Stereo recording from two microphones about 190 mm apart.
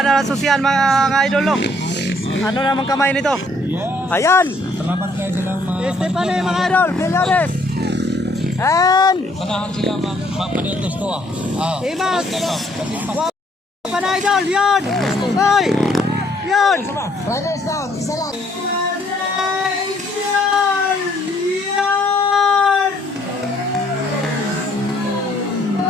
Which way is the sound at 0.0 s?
Centre (ahead or behind).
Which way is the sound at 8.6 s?
15° left (ahead or behind).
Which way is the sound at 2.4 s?
20° left (ahead or behind).